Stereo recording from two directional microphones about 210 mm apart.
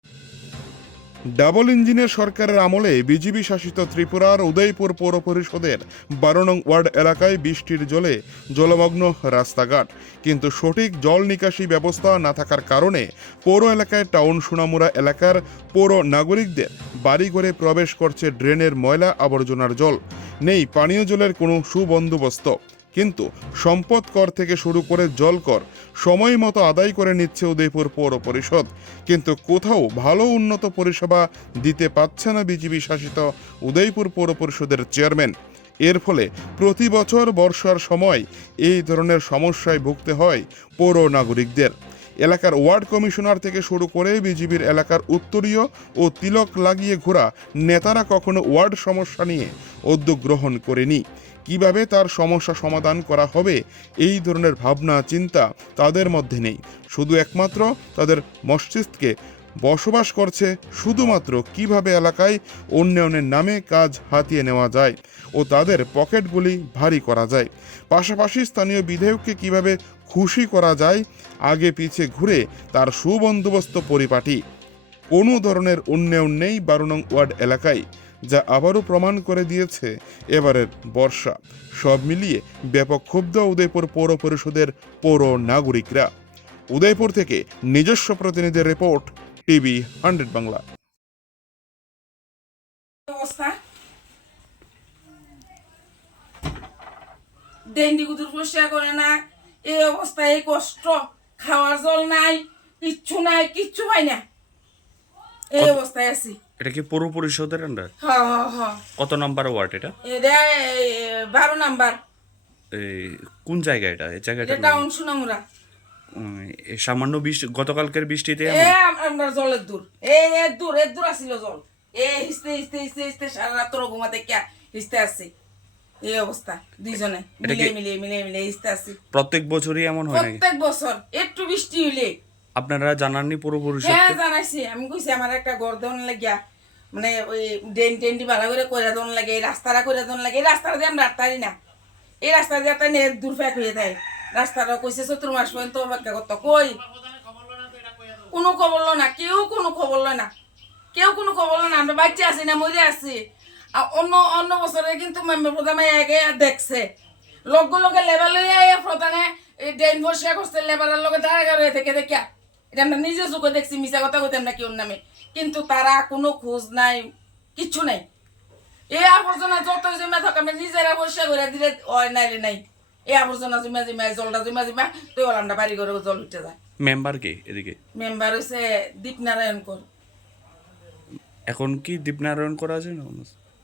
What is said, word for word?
Double ইঞ্জিনের সরকারের আমলে বিজেপি শাসিত ত্রিপুরার উদয়পুর পৌর পরিষদের বারো নং ওয়ার্ড এলাকায় বৃষ্টির জলে জলমগ্ন রাস্তাঘাট, কিন্তু সঠিক জল নিকাশি ব্যবস্থা না থাকার কারণে পৌর এলাকায় টাউন সোনামুড়া এলাকার পৌর নাগরিকদের বাড়িঘরে প্রবেশ করছে ড্রেনের ময়লা আবর্জনার জল। নেই পানীয় জলের কোনো সুবন্দোবস্ত, কিন্তু সম্পদ কর থেকে শুরু করে জল কর সময় মতো আদায় করে নিচ্ছে উদয়পুর পৌর পরিষদ, কিন্তু কোথাও ভালো উন্নত পরিষেবা দিতে পারছে না বিজেপি শাসিত উদয়পুর পৌর পরিষদের চেয়ারম্যান। এর ফলে প্রতি বছর বর্ষার সময় এই ধরনের সমস্যায় ভুগতে হয় পৌর নাগরিকদের। এলাকার ওয়ার্ড কমিশনার থেকে শুরু করে বিজেপির এলাকার উত্তরীয় ও তিলক লাগিয়ে ঘোরা নেতারা কখনো ওয়ার্ড সমস্যা নিয়ে উদ্যোগ গ্রহণ করেনি। কিভাবে তার সমস্যা সমাধান করা হবে এই ধরনের ভাবনা চিন্তা তাদের মধ্যে নেই। শুধু একমাত্র তাদের মস্তিষ্কে বসবাস করছে শুধুমাত্র কিভাবে এলাকায় উন্নয়নের নামে কাজ হাতিয়ে নেওয়া যায় ও তাদের পকেটগুলি ভারী করা যায়। পাশাপাশি স্থানীয় বিধায়ককে কিভাবে খুশি করা যায় আগে পিছে ঘুরে তার সুবন্দোবস্ত পরিপাটি। কোনো ধরনের উন্নয়ন নেই বারো নং ওয়ার্ড এলাকায়, যা আবারও প্রমাণ করে দিয়েছে এবারের বর্ষা। সব মিলিয়ে ব্যাপক ক্ষুব্ধ উদয়পুর পৌর পরিষদের পৌর নাগরিকরা। উদয়পুর থেকে নিজস্ব প্রতিনিধির রিপোর্ট, টিভি হান্ড্রেড বাংলা। ডেন্ডিগুদুর পরিষ্কার করে না, এই অবস্থায় এই কষ্ট, খাওয়ার জল নাই, কিচ্ছু নাই, কিচ্ছু পাই না, এই অবস্থায় আছি। এটা কি পৌর পরিষদের আন্ডার? হ্যাঁ হ্যাঁ হ্যাঁ। কত নাম্বার ওয়ার্ড এটা? এটা বারো নাম্বার। এই কোন জায়গা এটা? এই জায়গাটা টাউন সোনামুড়া। এই সামান্য বৃষ্টি, গতকালকের বৃষ্টিতে এ আমরা জলের দূর, এই এর দূর এর দূর আসিল জল, এই হিস্তে হিস্তে হিস্তে হিস্তে সারা রাত তোর ঘুমাতে কে হিস্তে আসছে, এই অবস্থা। দুইজনে মিলে মিলে মিলে মিলে হিস্তে আসছে। প্রত্যেক বছরই এমন হয় নাকি? প্রত্যেক বছর একটু বৃষ্টি হইলে। আপনারা জানাননি পৌর পরিষদকে? হ্যাঁ জানাইছি, আমি কইছি আমার একটা ঘর দেওয়ার লাগিয়া, মানে ওই ড্রেন টেনটি ভালো করে কইরা দেওয়ার লাগে, এই রাস্তাটা কইরা দেওয়ার লাগে। এই রাস্তাটা দিয়ে আমরা আটতারি না, এই রাস্তা দিয়ে একটা নেট দূর ফ্যাক হয়ে যায়। রাস্তাটা কইছে চতুর মাস পর্যন্ত অপেক্ষা করতো, কই কোনো খবর লো না, কেউ কোনো খবর লয় না, কেউ কোনো খবর লয় না। আমরা বাচ্চা আছি না মরে আছি। আর অন্য অন্য বছরে কিন্তু মেম্বার প্রধানে আগে দেখছে, লগ্য লোকে লেবার লইয়া প্রধানে ড্রেন পরিষ্কার করছে, লেবারের লোকে দাঁড়া গাড়ি থেকে দেখিয়া। এটা আমরা নিজে চোখে দেখছি, মিশা কথা কইতে আমরা কেউ নামে, কিন্তু তারা কোনো খোঁজ নাই, কিচ্ছু নাই। এই আবর্জনা যত জমা থাকে আমরা নিজেরা পরিষ্কার করে দিলে হয় নাইলে নাই। এই আবর্জনা জমা জমা জলটা জমা জমা তো আমরা বাড়ি ঘরে জল উঠে যায়। মেম্বার কে এদিকে? মেম্বার হচ্ছে দীপনারায়ণ কর। এখন কি দীপনারায়ণ করা আছে না?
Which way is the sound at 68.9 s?
40° left (ahead or behind).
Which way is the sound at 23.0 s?
45° left (ahead or behind).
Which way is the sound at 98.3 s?
10° right (ahead or behind).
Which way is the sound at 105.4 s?
10° right (ahead or behind).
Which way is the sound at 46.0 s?
40° left (ahead or behind).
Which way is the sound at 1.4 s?
45° left (ahead or behind).